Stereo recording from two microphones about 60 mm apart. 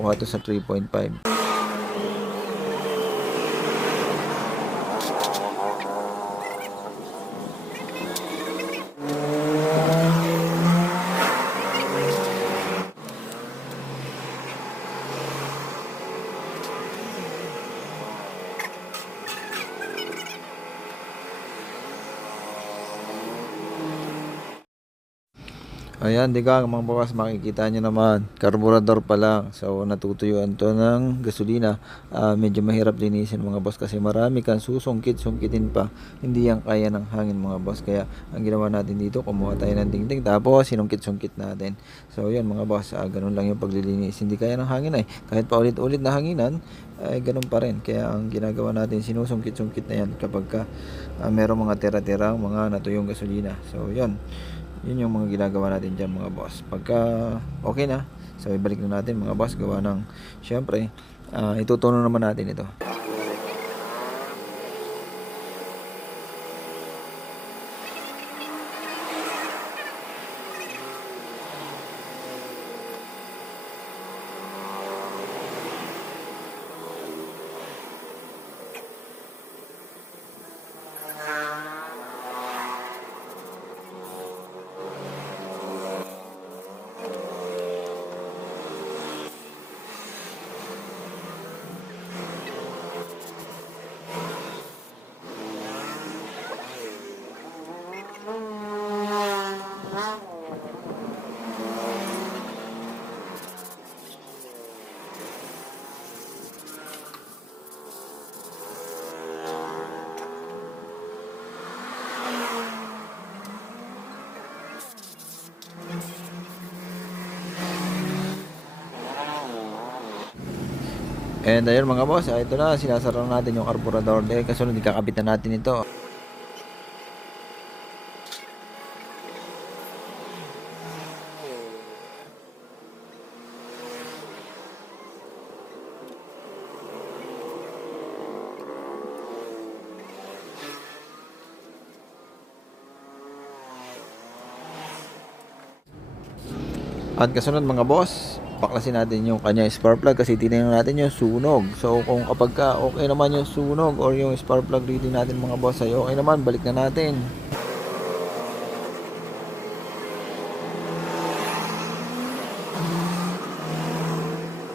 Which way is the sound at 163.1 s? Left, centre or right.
Right.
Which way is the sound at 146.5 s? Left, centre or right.
Centre.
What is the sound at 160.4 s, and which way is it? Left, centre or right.
Vehicle, centre.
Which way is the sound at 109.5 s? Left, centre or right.
Centre.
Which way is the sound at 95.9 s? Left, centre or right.
Right.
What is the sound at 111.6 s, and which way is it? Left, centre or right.
Vehicle, left.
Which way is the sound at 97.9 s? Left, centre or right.
Left.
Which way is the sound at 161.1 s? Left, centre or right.
Centre.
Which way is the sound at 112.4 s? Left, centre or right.
Right.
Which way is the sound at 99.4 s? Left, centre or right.
Right.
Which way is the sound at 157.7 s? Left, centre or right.
Right.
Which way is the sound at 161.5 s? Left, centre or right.
Right.